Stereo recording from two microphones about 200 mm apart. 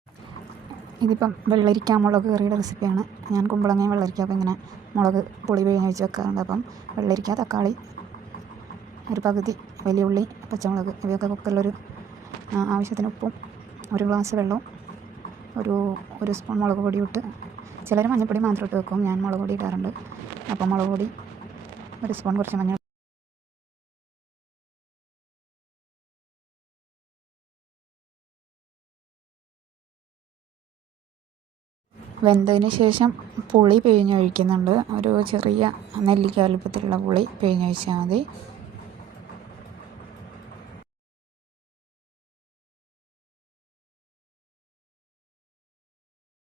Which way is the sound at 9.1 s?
15° right (ahead or behind).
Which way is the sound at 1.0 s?
20° right (ahead or behind).